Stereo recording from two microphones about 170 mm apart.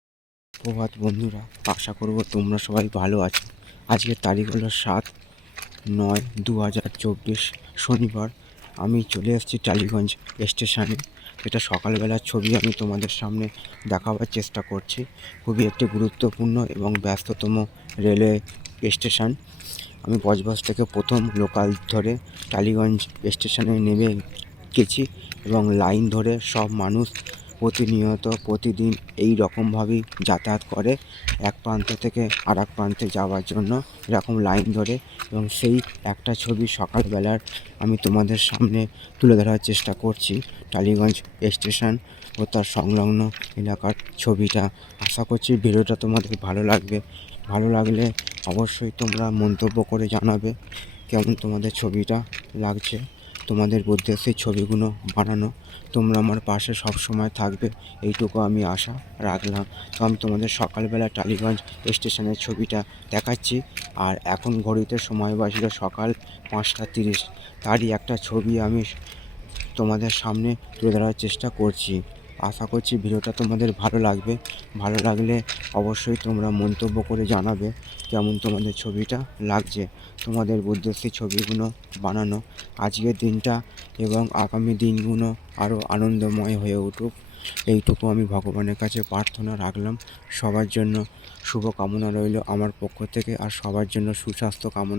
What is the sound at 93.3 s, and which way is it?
Speech, 60° left (ahead or behind).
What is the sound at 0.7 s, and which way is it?
Speech, 35° left (ahead or behind).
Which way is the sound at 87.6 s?
45° left (ahead or behind).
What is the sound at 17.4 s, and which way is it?
Speech, 45° left (ahead or behind).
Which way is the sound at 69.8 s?
30° left (ahead or behind).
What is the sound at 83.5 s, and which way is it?
Speech, 30° left (ahead or behind).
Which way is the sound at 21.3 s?
25° left (ahead or behind).